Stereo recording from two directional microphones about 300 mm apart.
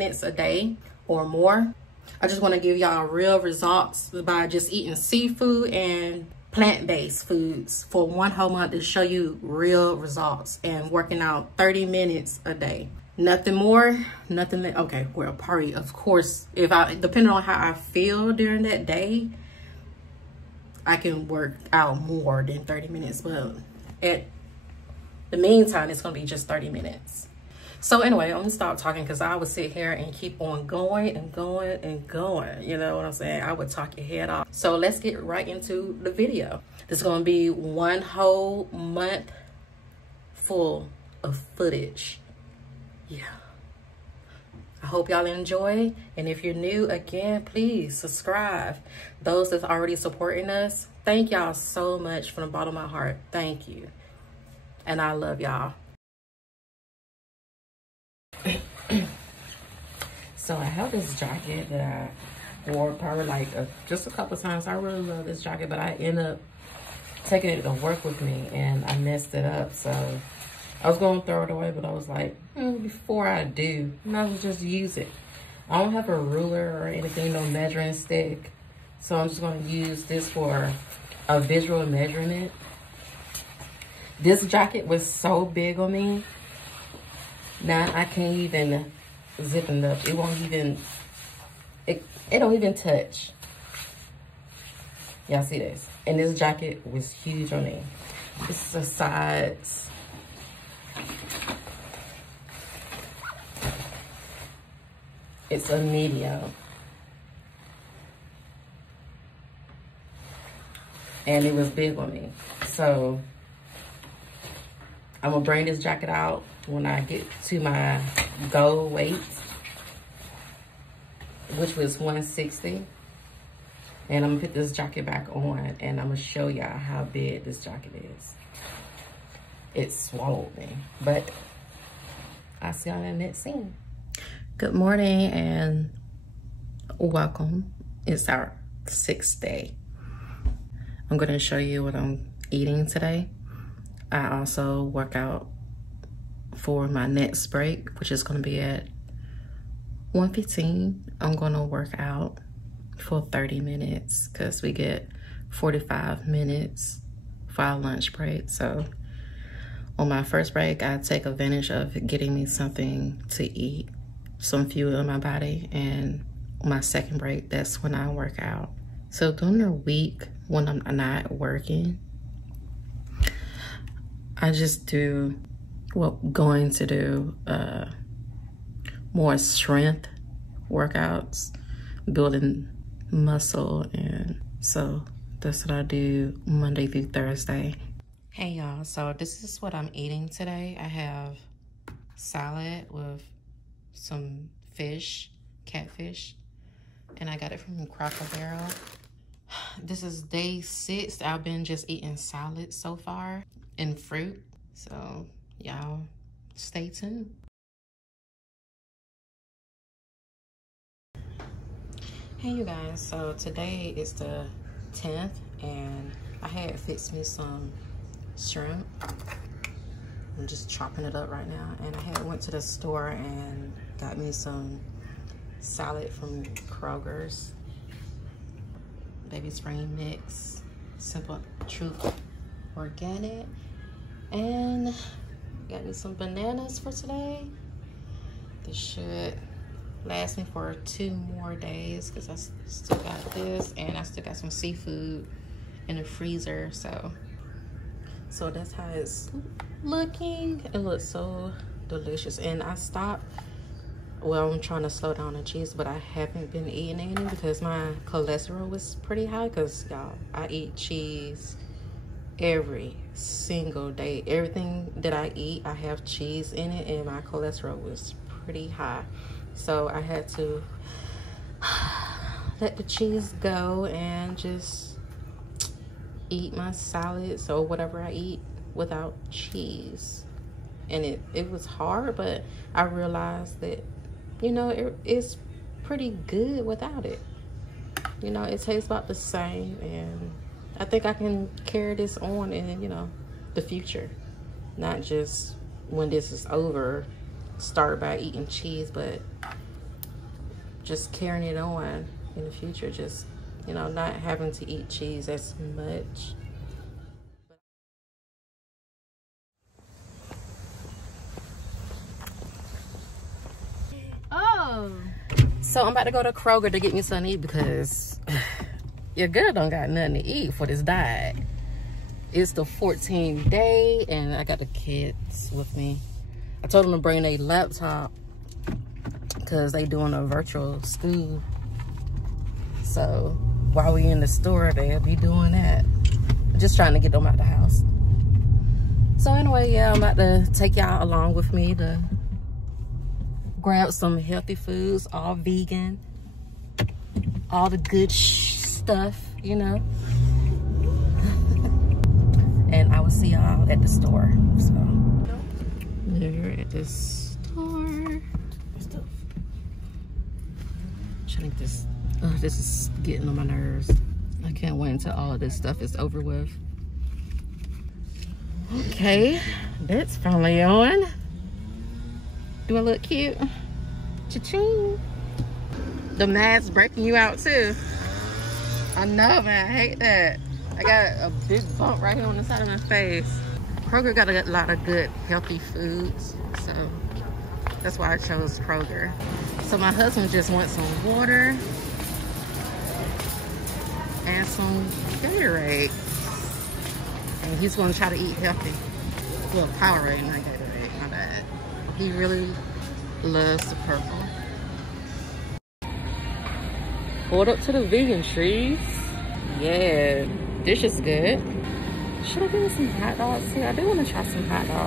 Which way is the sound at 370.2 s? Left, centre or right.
Centre.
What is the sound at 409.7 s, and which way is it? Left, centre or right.
Speech, centre.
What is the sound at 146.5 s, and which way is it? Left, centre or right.
Speech, centre.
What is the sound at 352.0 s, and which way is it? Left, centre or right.
Vehicle, centre.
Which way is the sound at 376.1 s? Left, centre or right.
Centre.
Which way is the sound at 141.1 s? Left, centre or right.
Centre.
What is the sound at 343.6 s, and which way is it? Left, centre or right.
Speech, centre.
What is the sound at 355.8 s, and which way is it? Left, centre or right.
Music, centre.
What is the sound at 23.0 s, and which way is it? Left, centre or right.
Speech, centre.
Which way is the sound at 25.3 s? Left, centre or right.
Centre.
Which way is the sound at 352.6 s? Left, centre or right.
Centre.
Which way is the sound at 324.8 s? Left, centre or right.
Left.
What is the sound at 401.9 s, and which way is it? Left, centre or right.
Speech, centre.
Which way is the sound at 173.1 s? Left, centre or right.
Centre.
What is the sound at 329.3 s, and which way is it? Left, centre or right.
Speech, centre.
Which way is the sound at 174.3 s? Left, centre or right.
Centre.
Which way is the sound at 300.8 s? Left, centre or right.
Centre.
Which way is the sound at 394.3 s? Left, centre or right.
Centre.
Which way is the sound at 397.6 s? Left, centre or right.
Centre.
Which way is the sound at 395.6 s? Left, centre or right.
Centre.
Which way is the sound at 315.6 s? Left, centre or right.
Centre.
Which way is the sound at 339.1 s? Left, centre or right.
Centre.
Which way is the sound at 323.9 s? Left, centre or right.
Centre.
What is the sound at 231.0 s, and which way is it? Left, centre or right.
Speech, centre.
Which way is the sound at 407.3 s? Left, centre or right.
Centre.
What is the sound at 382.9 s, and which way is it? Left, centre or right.
Speech, centre.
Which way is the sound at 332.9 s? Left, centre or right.
Centre.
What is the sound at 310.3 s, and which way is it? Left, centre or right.
Vehicle, centre.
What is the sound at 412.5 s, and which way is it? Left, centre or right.
Speech, centre.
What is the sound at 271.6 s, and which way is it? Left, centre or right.
Speech, centre.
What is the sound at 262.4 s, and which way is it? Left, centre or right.
Speech, centre.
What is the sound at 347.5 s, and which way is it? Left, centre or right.
Speech, centre.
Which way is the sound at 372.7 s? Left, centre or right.
Centre.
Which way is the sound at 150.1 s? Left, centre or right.
Centre.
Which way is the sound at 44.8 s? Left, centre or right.
Centre.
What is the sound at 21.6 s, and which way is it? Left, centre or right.
A woman's voice, centre.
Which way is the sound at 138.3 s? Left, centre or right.
Centre.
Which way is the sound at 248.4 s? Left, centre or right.
Centre.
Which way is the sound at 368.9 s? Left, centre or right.
Centre.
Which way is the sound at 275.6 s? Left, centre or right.
Centre.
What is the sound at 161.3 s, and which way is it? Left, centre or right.
Speech, centre.